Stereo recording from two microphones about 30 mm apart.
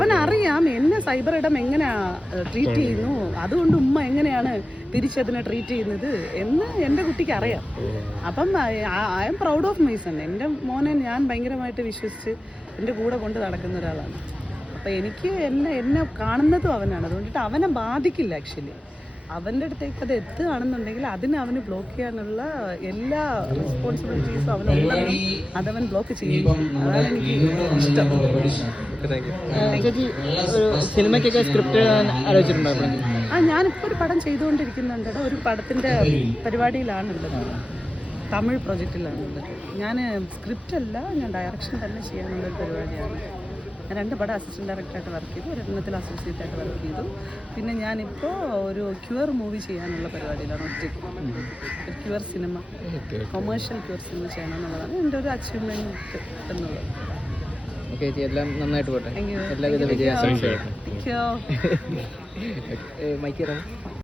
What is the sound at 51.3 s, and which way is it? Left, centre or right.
Speech, right.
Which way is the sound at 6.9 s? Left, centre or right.
Right.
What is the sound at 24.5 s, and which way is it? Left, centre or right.
A man's voice, right.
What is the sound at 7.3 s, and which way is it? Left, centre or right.
Speech, right.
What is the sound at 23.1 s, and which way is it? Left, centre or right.
A man's voice, right.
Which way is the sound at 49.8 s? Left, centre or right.
Right.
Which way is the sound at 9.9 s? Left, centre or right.
Right.